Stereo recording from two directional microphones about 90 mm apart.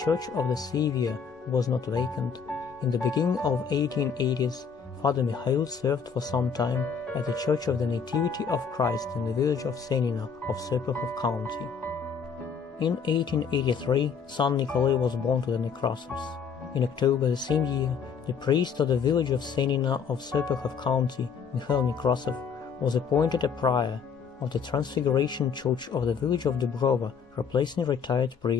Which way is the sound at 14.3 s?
55° left (ahead or behind).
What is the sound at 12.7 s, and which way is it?
Speech, 60° left (ahead or behind).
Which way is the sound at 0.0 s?
45° left (ahead or behind).